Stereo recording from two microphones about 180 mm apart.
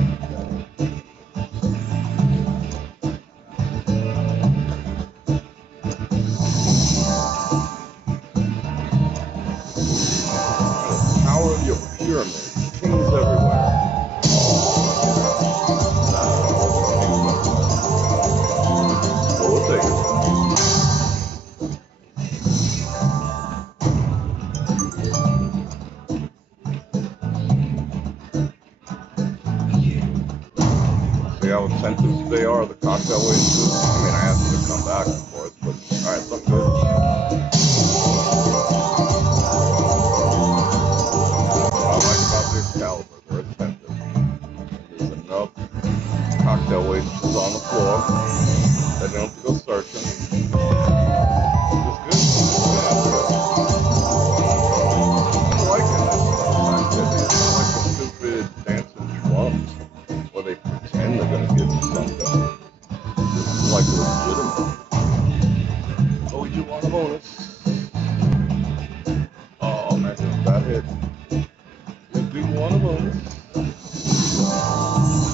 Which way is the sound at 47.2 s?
20° right (ahead or behind).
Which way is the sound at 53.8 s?
20° right (ahead or behind).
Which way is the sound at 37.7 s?
20° right (ahead or behind).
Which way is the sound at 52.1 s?
20° right (ahead or behind).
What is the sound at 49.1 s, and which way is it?
Music, centre (ahead or behind).